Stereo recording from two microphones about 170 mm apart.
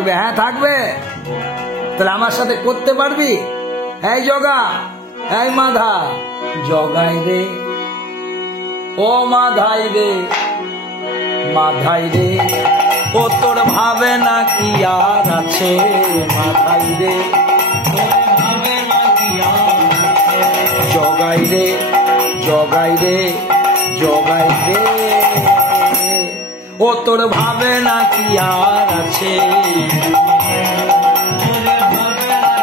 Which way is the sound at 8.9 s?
30° right (ahead or behind).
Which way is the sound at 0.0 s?
15° right (ahead or behind).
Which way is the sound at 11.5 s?
25° right (ahead or behind).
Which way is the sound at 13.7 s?
Centre (ahead or behind).